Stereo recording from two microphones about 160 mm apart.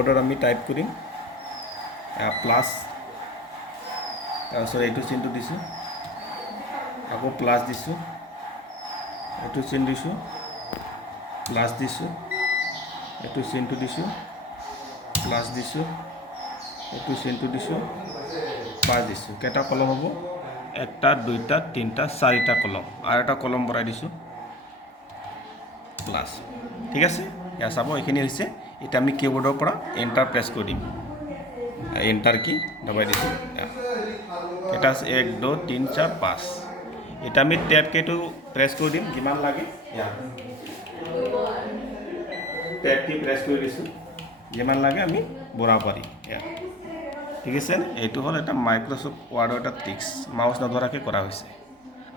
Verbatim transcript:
order আমি type করি plus তাৰপিছত এইটো চিনটো দিছোঁ আকৌ প্লাস দিছোঁ এইটো চিন দিছোঁ প্লাস দিছোঁ এইটো চিনটো দিছোঁ প্লাস দিছোঁ এইটো চিনটো দিছোঁ প্লাস দিছোঁ কেইটা কলম হ'ব একটা দুইটা তিনটা চাৰিটা কলম আৰু এটা কলম বঢ়াই দিছোঁ প্লাস ঠিক আছে ইয়া চাব এইখিনি হৈছে এটা আমি কিবোর্ডৰ পৰা এন্টাৰ প্ৰেছ কৰি দিম এন্টাৰ কি দবাই দিছোঁ এটা আছে এক দুই তিন চার পাঁচ এটা আমি ট্যাব কিটো প্ৰেছ কৰি দিম কিমান লাগে ইয়া ট্যাব কি প্ৰেছ কৰি দিছোঁ যিমান লাগে আমি বঢ়াব পাৰিম ইয়া ঠিক আছে এইটো হ'ল এটা মাইক্ৰসফট ৱাৰ্ডৰ এটা ট্ৰিক্স মাউস নধৰাকৈ কৰা হৈছে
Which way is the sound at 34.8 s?
30° left (ahead or behind).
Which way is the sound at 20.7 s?
40° left (ahead or behind).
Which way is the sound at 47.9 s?
30° left (ahead or behind).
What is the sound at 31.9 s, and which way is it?
Speech, 70° left (ahead or behind).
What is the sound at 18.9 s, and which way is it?
Speech, 90° left.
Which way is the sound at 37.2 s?
45° left (ahead or behind).